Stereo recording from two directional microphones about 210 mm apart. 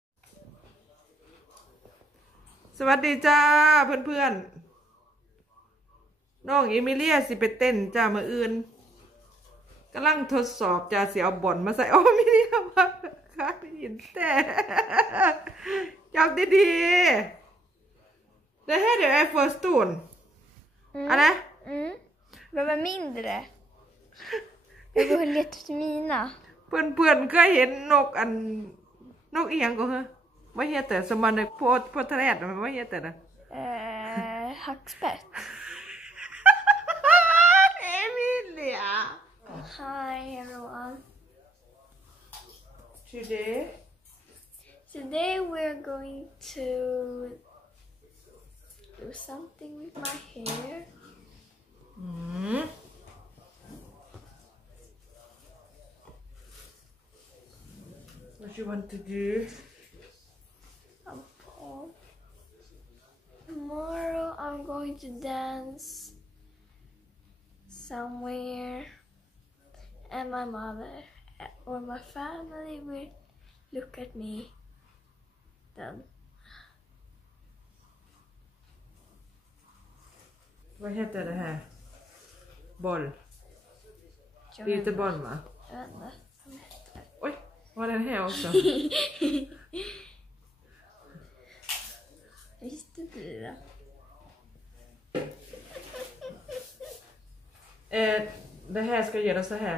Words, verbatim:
สวัสดีจ้าเพื่อนๆน้องเอมิเลียสิไปเต้นจ้ามื้ออื่นกำลังทดสอบจ้าเสียเอาบ่อนมาใส่โอ้มิเลียมาค่ะไม่ยินแต่จับดีๆdet här är för stor eller mm men vad mindre jag går lätt till mina เพื่อนๆเคยเห็นนกอันนกอีหยังก็เหรอvad heter det som man är på på träd men vad heter det eh hackspett Emilia hi everyone today today we're going to do something with my hair mm. what you want to do tomorrow I'm going to dance somewhere and my mother or my family will look at me then. Vad heter det här? Boll? Lite boll va? Jag vet inte. Oj, var den här också? Visste du det? Eh, det här ska göra så här.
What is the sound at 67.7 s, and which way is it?
A woman's voice, 5° left (ahead or behind).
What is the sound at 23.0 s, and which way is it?
A woman's voice, centre (ahead or behind).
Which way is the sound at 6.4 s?
Centre (ahead or behind).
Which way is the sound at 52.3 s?
5° right (ahead or behind).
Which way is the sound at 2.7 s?
Centre (ahead or behind).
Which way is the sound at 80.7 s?
5° right (ahead or behind).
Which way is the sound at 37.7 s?
5° right (ahead or behind).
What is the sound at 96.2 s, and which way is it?
Chuckle, centre (ahead or behind).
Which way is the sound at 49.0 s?
5° left (ahead or behind).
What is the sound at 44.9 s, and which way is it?
A woman's voice, 5° left (ahead or behind).